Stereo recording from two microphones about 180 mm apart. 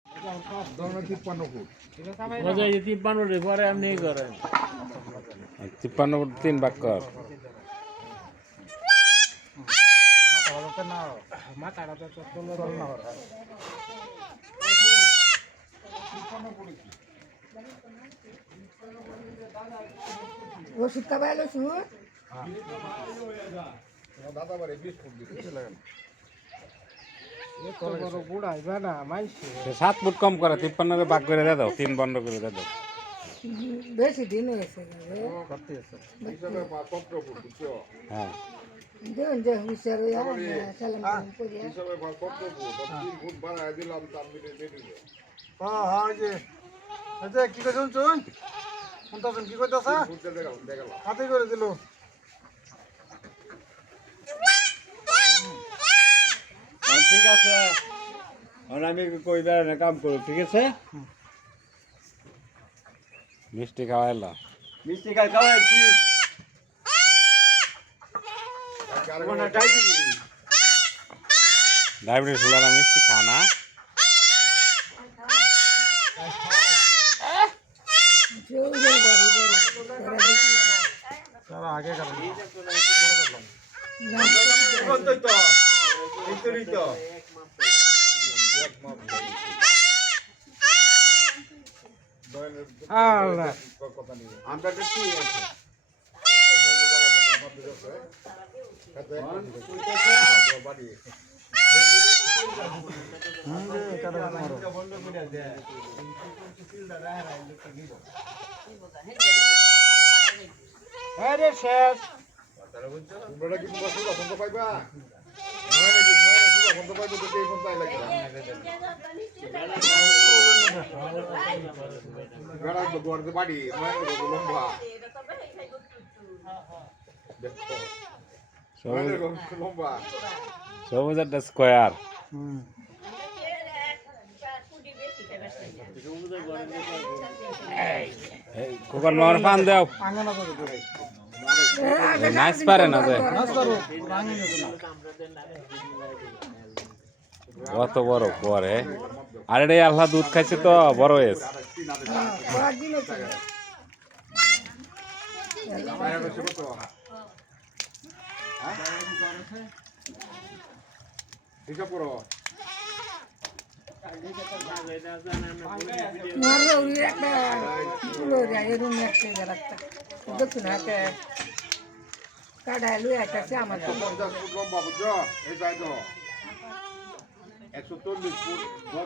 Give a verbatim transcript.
তিপ্পান্ন ফুট তিপ্পান্ন ফুট পরে এমনি করে তিপ্পান্ন ফুট তিন ভাগ কর ওষুধ খাবাই ওষুধ দাদা বাড়ি বিশ ফুট দিতে লাগেন সাত ফুট কম করে তিপ্পান্ন ভাগ করে দিয়ে দাও তিন বন্ধ করে দিয়ে দাও বেশি দিন হয়েছে হ্যাঁ কি করছেন চুন শুনতেছেন কি করতেছে হাতে করে দিল ঠিক আছে আমি কই বেড়ানো কাম করো ঠিক আছে মিষ্টি খাওয়াইলা মিষ্টি খাই খাওয়াইছি ডায়াবেটিস হলো না মিষ্টি খানা আগে আমরা ঠিক আছে শেষ তোমরা কি বসে পছন্দ পাইবা নয় নাকি নয় নাকি পছন্দ পাইবে তো এই কোন তাই লাগে গাড়া তো গড়তে বাড়ি নয় নাকি লম্বা দেখো সবাই লম্বা সবুজটা স্কয়ার হুম এই কোকার মার পান দাও আঙ্গনা করে দাও নাইস পারে না যে কত বড় করে আরে রে আল্লাহ দুধ খাইছে তো বড় হয়েছে হিসাব করো কাটাইলু একটা আমার লম্বা বুঝছো এই একশো চল্লিশ ফুট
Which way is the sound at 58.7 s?
45° left (ahead or behind).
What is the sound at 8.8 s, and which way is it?
Goat, 5° left (ahead or behind).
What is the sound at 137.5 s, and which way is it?
Speech, centre (ahead or behind).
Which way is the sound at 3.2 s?
50° right (ahead or behind).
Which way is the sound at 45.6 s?
10° left (ahead or behind).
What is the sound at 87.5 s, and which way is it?
Goat, centre (ahead or behind).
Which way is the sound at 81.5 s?
Centre (ahead or behind).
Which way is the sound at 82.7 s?
5° left (ahead or behind).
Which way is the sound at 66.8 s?
5° left (ahead or behind).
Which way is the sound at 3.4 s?
20° right (ahead or behind).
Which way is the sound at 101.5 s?
5° left (ahead or behind).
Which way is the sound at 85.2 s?
5° left (ahead or behind).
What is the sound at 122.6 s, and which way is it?
A man's voice, 20° left (ahead or behind).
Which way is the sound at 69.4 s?
5° left (ahead or behind).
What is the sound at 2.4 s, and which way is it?
Speech, 30° right (ahead or behind).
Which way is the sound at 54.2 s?
5° left (ahead or behind).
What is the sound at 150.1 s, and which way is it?
Speech, 15° left (ahead or behind).